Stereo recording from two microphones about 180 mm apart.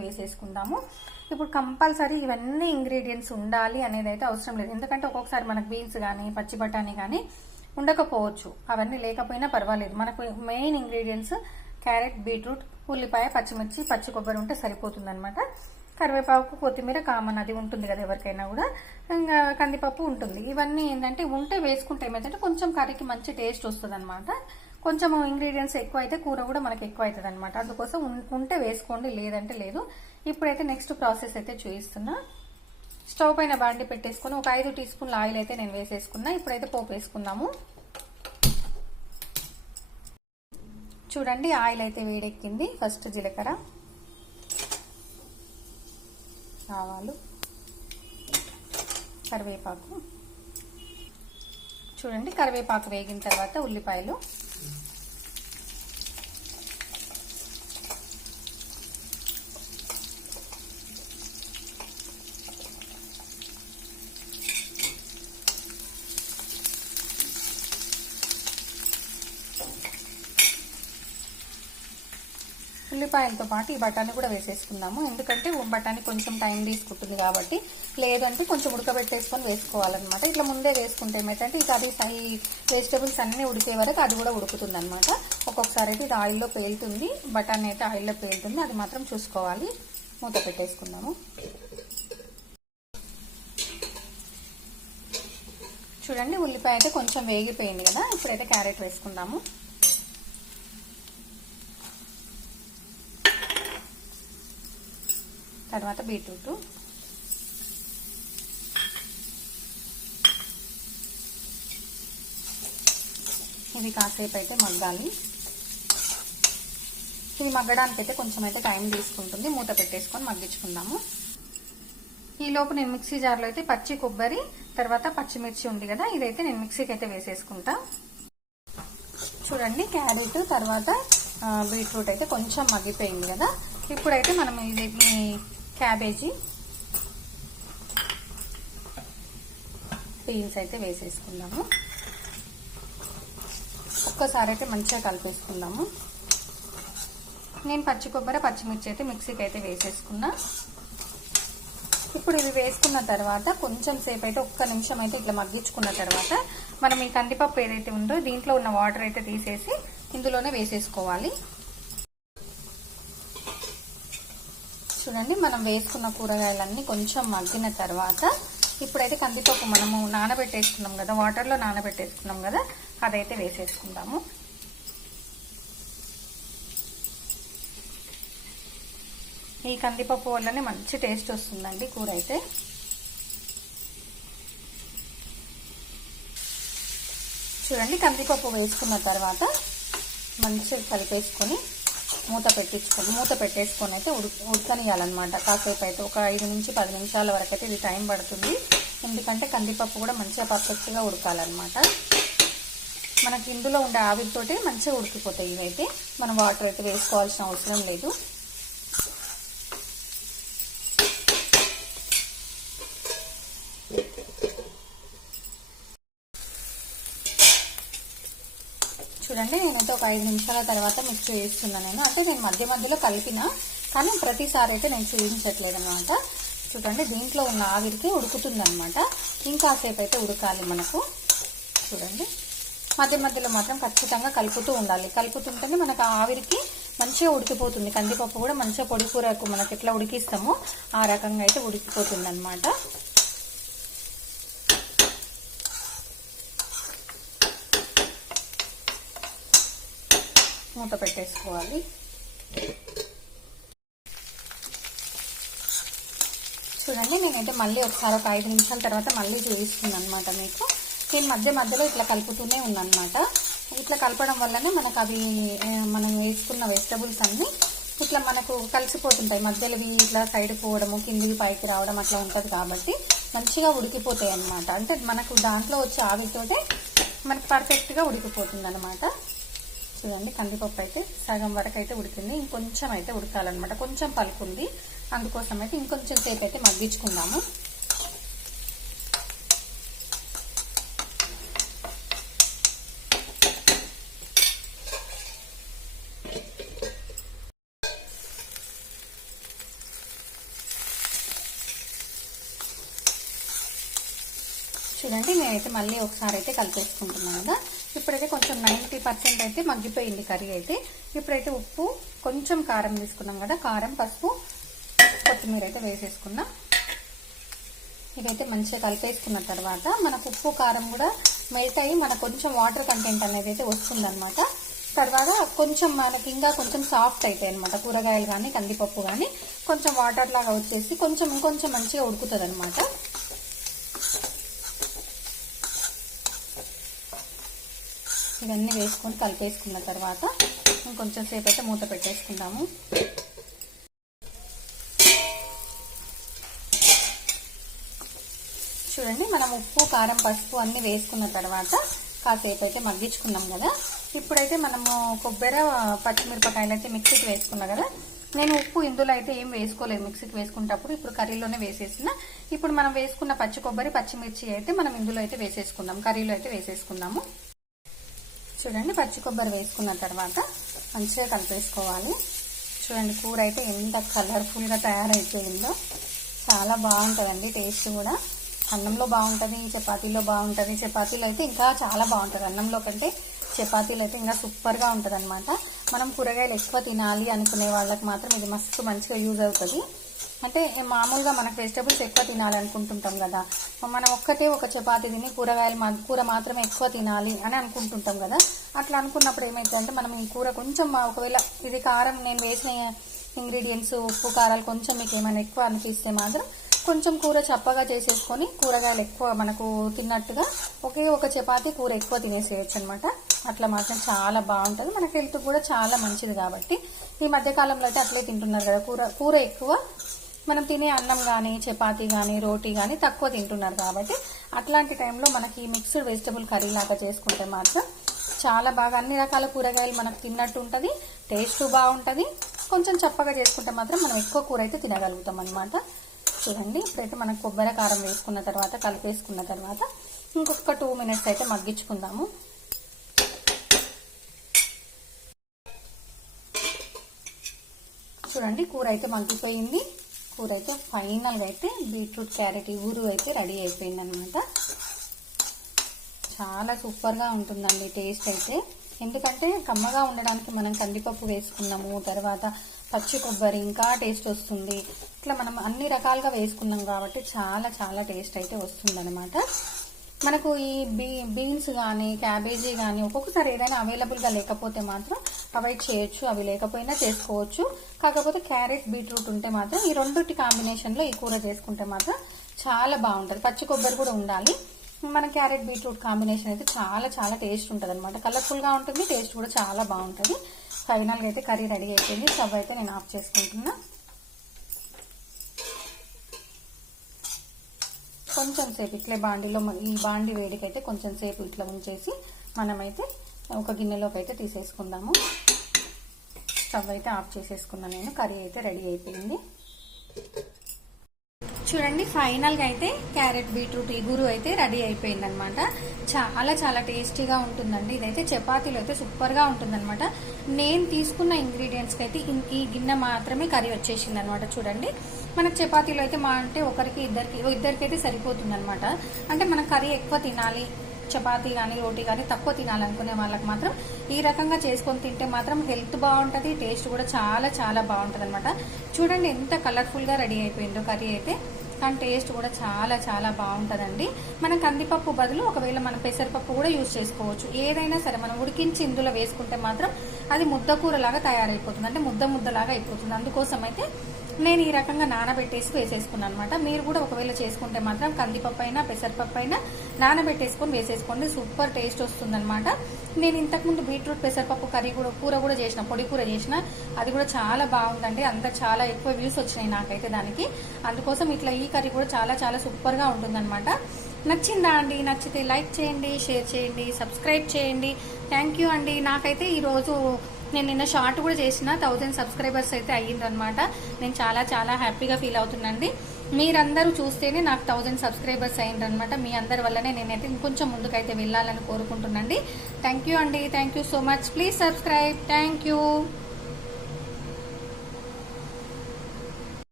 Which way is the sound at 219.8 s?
25° left (ahead or behind).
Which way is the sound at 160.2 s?
5° left (ahead or behind).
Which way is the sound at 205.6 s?
25° left (ahead or behind).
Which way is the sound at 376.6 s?
25° left (ahead or behind).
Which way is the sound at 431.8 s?
30° left (ahead or behind).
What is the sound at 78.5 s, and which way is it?
Stir, 10° left (ahead or behind).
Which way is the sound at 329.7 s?
15° left (ahead or behind).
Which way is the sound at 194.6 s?
25° left (ahead or behind).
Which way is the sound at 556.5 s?
10° left (ahead or behind).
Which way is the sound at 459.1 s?
25° left (ahead or behind).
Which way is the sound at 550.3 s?
10° left (ahead or behind).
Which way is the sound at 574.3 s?
10° left (ahead or behind).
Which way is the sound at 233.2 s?
25° left (ahead or behind).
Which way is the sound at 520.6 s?
10° left (ahead or behind).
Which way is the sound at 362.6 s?
5° left (ahead or behind).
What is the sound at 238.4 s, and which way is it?
Stir, 35° left (ahead or behind).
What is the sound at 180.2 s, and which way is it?
Stir, centre (ahead or behind).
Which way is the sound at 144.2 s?
20° left (ahead or behind).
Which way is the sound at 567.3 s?
10° left (ahead or behind).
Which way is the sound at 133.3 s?
20° left (ahead or behind).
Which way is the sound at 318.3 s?
20° left (ahead or behind).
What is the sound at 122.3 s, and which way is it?
A woman's voice, 5° left (ahead or behind).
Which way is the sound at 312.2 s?
10° left (ahead or behind).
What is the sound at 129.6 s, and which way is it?
A woman's voice, 10° left (ahead or behind).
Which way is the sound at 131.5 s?
10° left (ahead or behind).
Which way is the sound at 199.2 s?
25° left (ahead or behind).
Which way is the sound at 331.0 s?
25° left (ahead or behind).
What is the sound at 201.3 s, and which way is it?
Sizzle, 25° left (ahead or behind).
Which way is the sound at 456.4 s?
20° left (ahead or behind).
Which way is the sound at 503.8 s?
25° left (ahead or behind).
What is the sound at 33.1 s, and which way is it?
Speech, 10° left (ahead or behind).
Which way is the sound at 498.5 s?
20° left (ahead or behind).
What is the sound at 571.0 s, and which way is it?
A woman's voice, 10° left (ahead or behind).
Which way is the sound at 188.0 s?
10° left (ahead or behind).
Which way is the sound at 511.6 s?
10° left (ahead or behind).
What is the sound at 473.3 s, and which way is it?
Speech, 15° left (ahead or behind).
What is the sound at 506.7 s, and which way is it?
A woman's voice, 10° left (ahead or behind).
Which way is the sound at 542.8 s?
10° left (ahead or behind).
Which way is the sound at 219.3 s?
15° left (ahead or behind).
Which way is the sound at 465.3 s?
20° left (ahead or behind).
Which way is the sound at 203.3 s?
15° left (ahead or behind).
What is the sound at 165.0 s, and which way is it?
Speech, 20° left (ahead or behind).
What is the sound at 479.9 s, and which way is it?
Speech, 30° left (ahead or behind).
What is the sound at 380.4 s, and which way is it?
Stir, 10° left (ahead or behind).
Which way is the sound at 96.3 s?
15° left (ahead or behind).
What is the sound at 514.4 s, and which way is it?
A woman's voice, 10° left (ahead or behind).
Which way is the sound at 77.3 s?
25° left (ahead or behind).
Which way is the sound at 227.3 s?
25° left (ahead or behind).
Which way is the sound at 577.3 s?
5° left (ahead or behind).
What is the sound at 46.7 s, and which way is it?
Speech, 20° left (ahead or behind).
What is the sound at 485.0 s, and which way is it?
Speech, 15° left (ahead or behind).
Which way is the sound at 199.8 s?
15° left (ahead or behind).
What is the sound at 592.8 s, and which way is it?
A woman's voice, 5° left (ahead or behind).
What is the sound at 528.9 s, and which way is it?
A woman's voice, 10° left (ahead or behind).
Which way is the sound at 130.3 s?
20° left (ahead or behind).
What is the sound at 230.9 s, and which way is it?
Speech, 15° left (ahead or behind).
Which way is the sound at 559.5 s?
10° left (ahead or behind).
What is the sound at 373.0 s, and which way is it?
Stir, 15° left (ahead or behind).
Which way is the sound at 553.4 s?
10° left (ahead or behind).